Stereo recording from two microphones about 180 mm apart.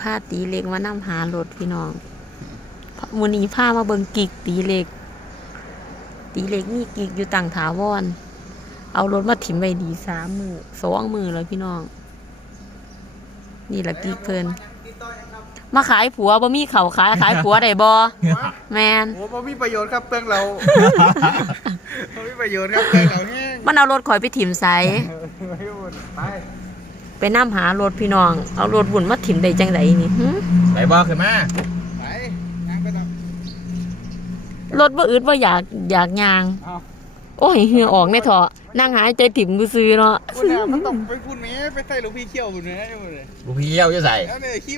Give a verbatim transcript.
พาตีเล็กมานำหารถพี่น้องมื้อนี้พามาเบิ่งกิกตีเล็กตีเล็กมีกิกอยู่ตั้งถาวรเอารถมาถิ่มไว้ดีสามมือสองมือเลยพี่น้องนี่ละกิกเพิ่นมาขายผัวบ่มีเขาขายขายผัวได้บ่แมนโอ้บ่มีประโยชน์ครับเปลืองเราบ่มีประโยชน์ครับเปลืองเราแห้งมันเอารถข่อยไปถิ่มไสไปไปนำหารถพี่น้องเอารถบุญมาถิ่มได้จังไดนี่หึไปบ่ขึ้นมาไปย่างไปต่อรถบ่อึดบ่อยากอยากย่างโอ้ยเหงื่อออกแน่เถาะนั่งหายใจถิ่มซื่อๆเนาะมันต้องไปพุ่นแม่ไปใส่ลูกพี่เขี้ยวพุ่นแม่ลูกพี่เขี้ยวจะใส่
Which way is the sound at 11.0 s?
30° left (ahead or behind).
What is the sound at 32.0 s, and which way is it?
Vehicle, 70° left (ahead or behind).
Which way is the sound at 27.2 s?
15° right (ahead or behind).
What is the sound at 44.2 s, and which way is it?
Speech, 55° left (ahead or behind).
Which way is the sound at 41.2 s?
75° left (ahead or behind).